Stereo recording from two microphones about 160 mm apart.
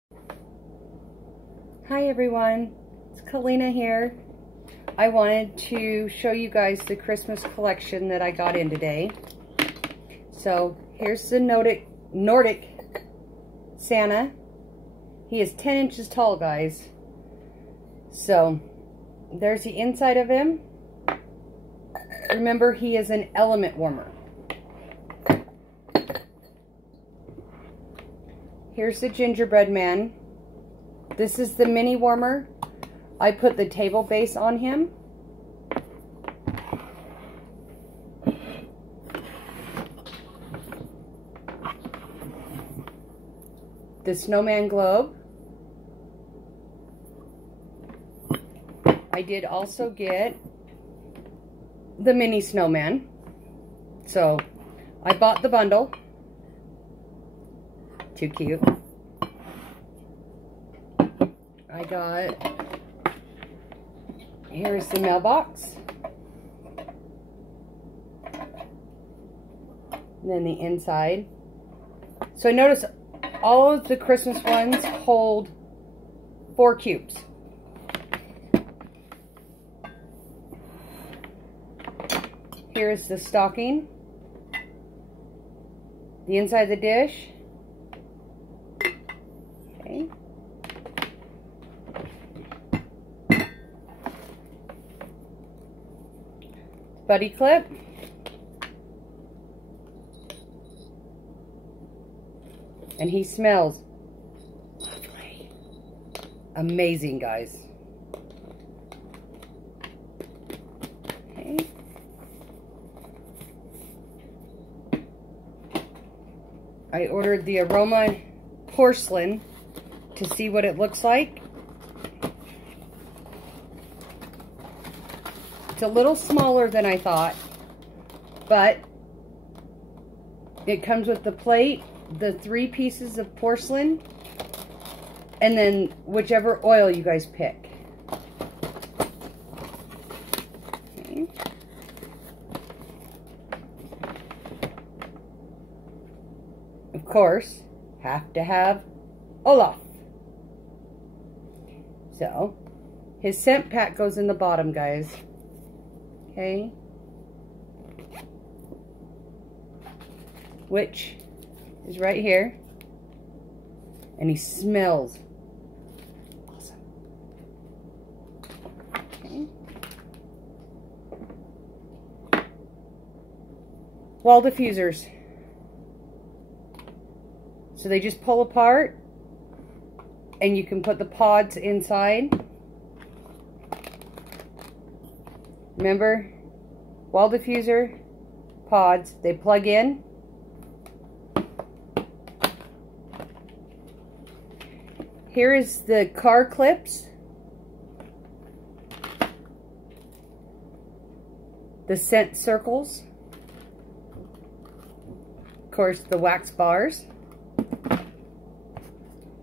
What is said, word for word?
Hi everyone, it's Kalina here. I wanted to show you guys the Christmas collection that I got in today. So here's the Nordic, Nordic Santa. He is ten inches tall, guys. So there's the inside of him. Remember, he is an element warmer. Here's the gingerbread man. This is the mini warmer. I put the table base on him. The snowman globe. I did also get the mini snowman. So I bought the bundle. Too cute. I got, here's the mailbox. And then the inside. So I noticed all of the Christmas ones hold four cubes. Here's the stocking. The inside of the dish. Okay. Buddy clip. And he smells lovely. Amazing, guys. Okay. I ordered the Aroma porcelain to see what it looks like. It's a little smaller than I thought, but it comes with the plate, the three pieces of porcelain, and then whichever oil you guys pick. Okay. Of course, have to have Olaf. So, his scent pack goes in the bottom, guys. Okay. Which is right here. And he smells awesome. Okay. Wall diffusers. So they just pull apart and you can put the pods inside. Remember, wall diffuser, pods, they plug in. Here is the car clips. The scent circles. Of course, the wax bars.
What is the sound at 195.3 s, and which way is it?
A woman's voice, 10° left (ahead or behind).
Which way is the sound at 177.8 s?
10° left (ahead or behind).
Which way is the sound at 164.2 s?
15° left (ahead or behind).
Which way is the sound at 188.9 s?
55° right (ahead or behind).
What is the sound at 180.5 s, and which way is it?
A woman's voice, 65° right (ahead or behind).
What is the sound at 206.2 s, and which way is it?
A woman's voice, 10° left (ahead or behind).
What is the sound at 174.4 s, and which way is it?
Speech, 65° right (ahead or behind).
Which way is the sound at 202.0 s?
10° left (ahead or behind).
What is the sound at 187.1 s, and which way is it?
A woman's voice, 15° left (ahead or behind).